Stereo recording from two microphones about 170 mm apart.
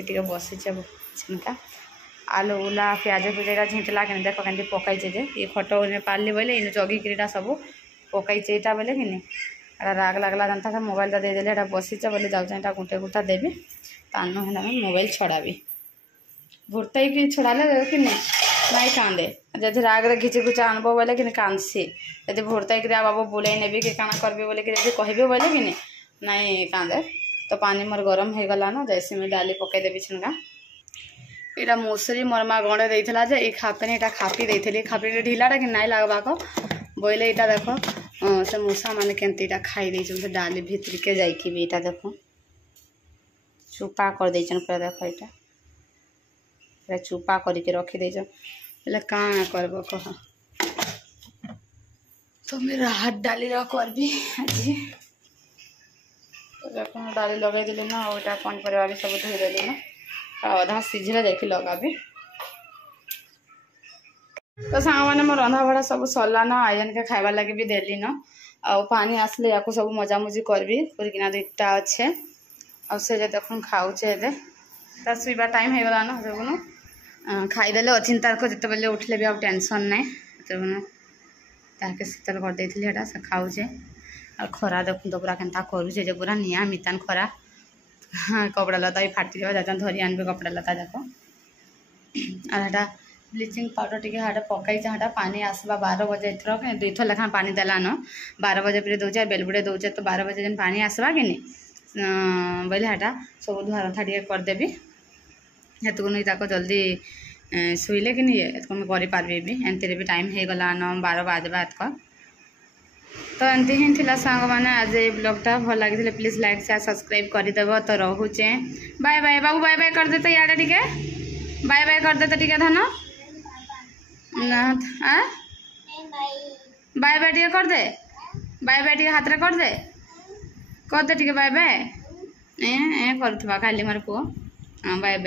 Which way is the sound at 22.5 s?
25° left (ahead or behind).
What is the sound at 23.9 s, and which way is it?
A woman's voice, 40° left (ahead or behind).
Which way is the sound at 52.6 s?
Centre (ahead or behind).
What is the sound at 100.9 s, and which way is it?
Speech, 10° left (ahead or behind).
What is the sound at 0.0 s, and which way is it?
A man's voice, 15° left (ahead or behind).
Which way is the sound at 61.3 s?
40° left (ahead or behind).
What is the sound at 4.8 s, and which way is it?
A woman's voice, 10° left (ahead or behind).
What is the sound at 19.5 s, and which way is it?
A woman's voice, 25° left (ahead or behind).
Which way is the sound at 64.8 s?
5° left (ahead or behind).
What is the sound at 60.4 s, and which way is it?
Speech, 20° left (ahead or behind).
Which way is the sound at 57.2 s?
25° left (ahead or behind).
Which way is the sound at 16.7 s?
40° left (ahead or behind).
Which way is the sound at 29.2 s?
30° left (ahead or behind).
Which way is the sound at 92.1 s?
10° left (ahead or behind).